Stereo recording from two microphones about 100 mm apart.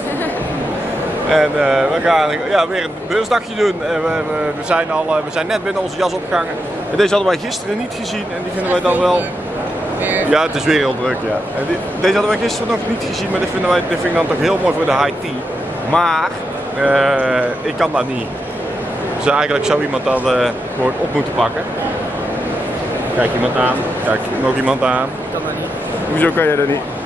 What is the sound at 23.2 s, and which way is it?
Speech, 15° right (ahead or behind).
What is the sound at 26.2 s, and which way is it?
Speech, 20° left (ahead or behind).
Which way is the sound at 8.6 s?
15° right (ahead or behind).